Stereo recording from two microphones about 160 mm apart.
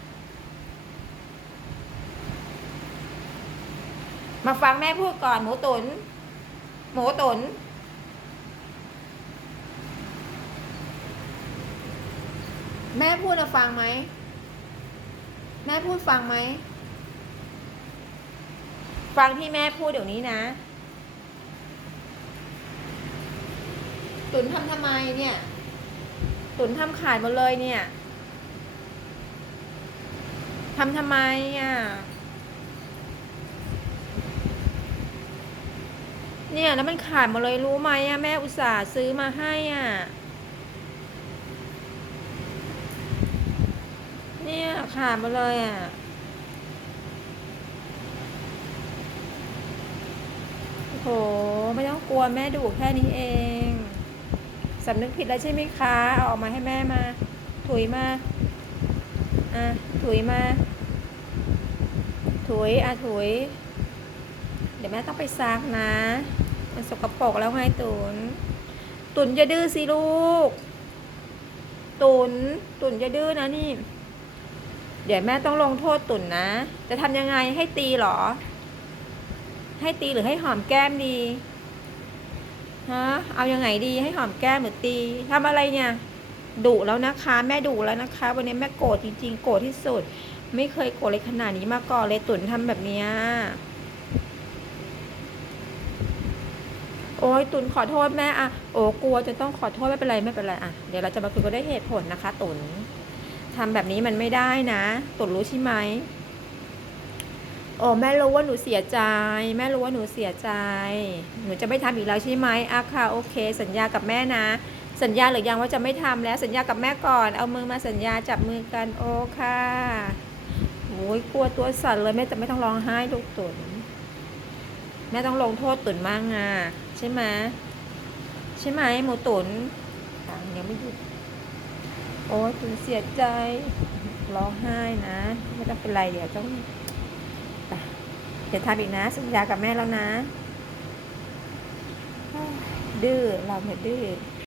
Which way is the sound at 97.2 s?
5° right (ahead or behind).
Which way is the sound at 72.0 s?
10° right (ahead or behind).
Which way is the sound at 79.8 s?
5° right (ahead or behind).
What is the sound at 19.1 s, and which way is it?
A woman's voice, 5° right (ahead or behind).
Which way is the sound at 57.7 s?
5° right (ahead or behind).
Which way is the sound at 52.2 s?
5° right (ahead or behind).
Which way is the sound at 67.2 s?
5° right (ahead or behind).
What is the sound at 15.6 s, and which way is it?
A woman's voice, 25° left (ahead or behind).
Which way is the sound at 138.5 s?
15° right (ahead or behind).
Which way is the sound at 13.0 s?
25° left (ahead or behind).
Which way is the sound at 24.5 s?
30° left (ahead or behind).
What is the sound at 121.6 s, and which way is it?
Speech, 10° right (ahead or behind).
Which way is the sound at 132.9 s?
5° right (ahead or behind).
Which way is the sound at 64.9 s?
5° right (ahead or behind).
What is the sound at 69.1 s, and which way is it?
Speech, 10° right (ahead or behind).